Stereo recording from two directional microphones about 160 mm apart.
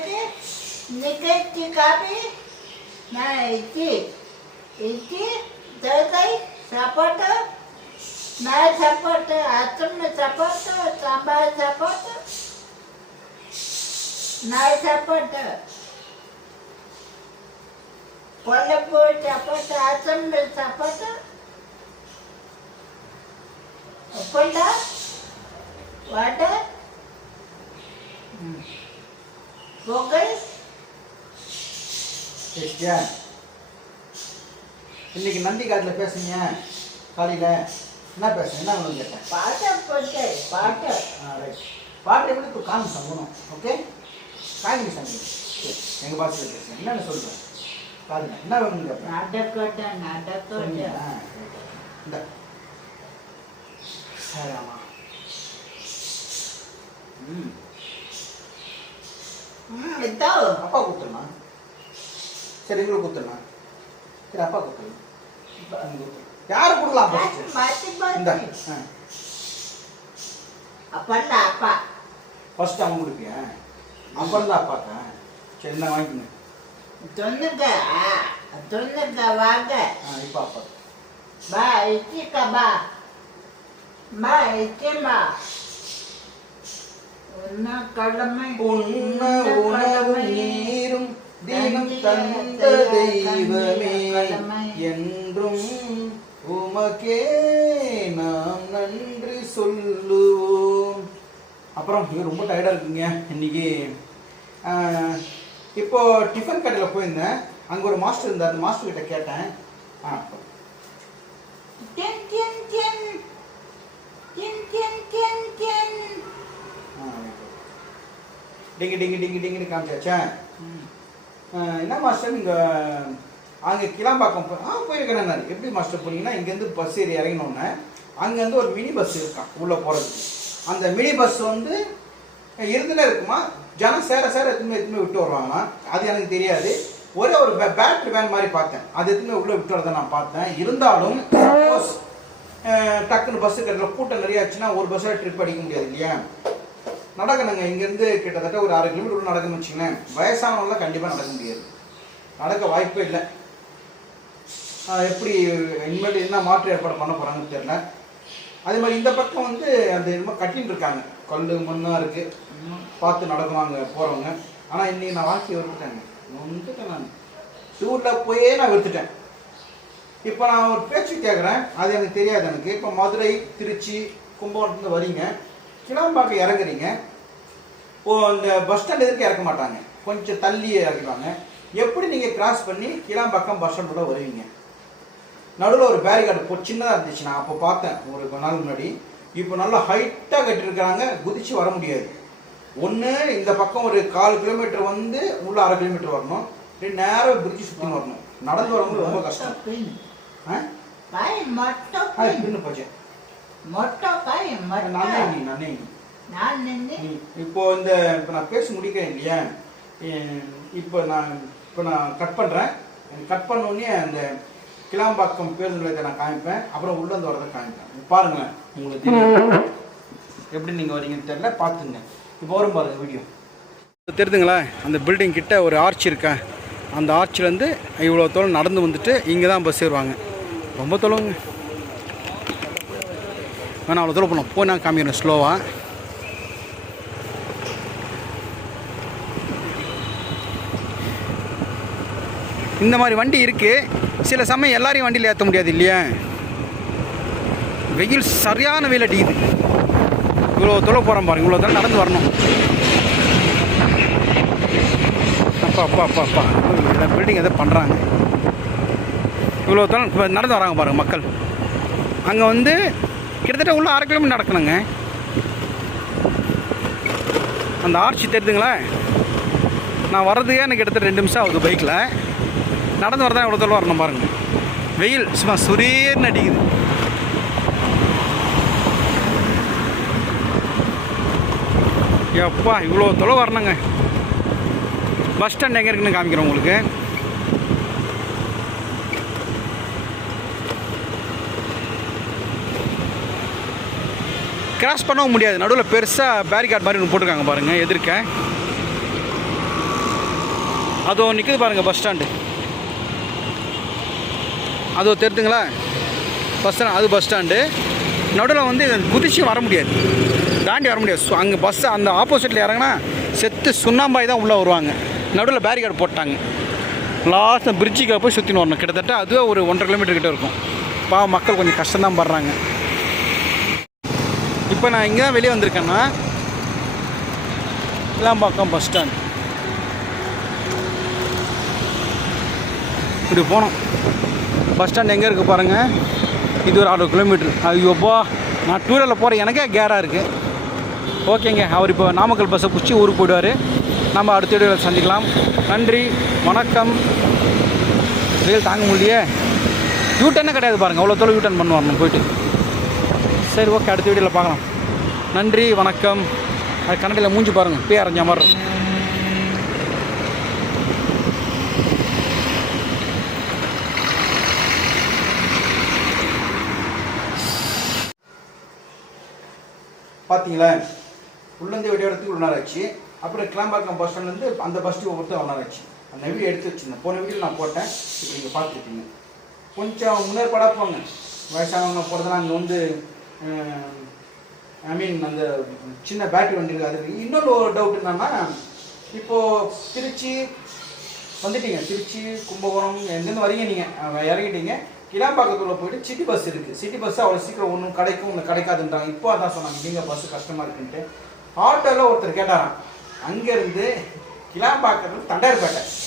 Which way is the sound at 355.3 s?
15° right (ahead or behind).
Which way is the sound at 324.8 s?
5° right (ahead or behind).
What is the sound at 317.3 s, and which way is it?
Speech, 15° right (ahead or behind).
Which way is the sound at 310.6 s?
10° right (ahead or behind).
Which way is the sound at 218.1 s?
15° left (ahead or behind).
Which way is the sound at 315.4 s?
Centre (ahead or behind).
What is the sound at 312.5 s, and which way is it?
Speech, 15° right (ahead or behind).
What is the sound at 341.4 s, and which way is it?
Speech, 10° right (ahead or behind).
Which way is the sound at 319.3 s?
5° left (ahead or behind).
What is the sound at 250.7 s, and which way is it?
Speech, 10° right (ahead or behind).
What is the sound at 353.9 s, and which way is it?
Speech, 5° right (ahead or behind).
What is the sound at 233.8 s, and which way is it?
Speech, 20° right (ahead or behind).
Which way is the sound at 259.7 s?
15° right (ahead or behind).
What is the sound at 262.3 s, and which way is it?
Speech, 10° right (ahead or behind).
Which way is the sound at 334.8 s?
20° right (ahead or behind).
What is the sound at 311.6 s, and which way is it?
Speech, 20° left (ahead or behind).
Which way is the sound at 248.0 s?
15° right (ahead or behind).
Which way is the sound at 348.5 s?
10° right (ahead or behind).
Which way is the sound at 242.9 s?
20° right (ahead or behind).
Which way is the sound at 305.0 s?
10° right (ahead or behind).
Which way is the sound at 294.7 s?
15° right (ahead or behind).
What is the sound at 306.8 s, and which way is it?
Speech, centre (ahead or behind).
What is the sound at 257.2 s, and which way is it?
Speech, 15° right (ahead or behind).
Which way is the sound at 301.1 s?
10° right (ahead or behind).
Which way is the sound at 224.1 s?
5° right (ahead or behind).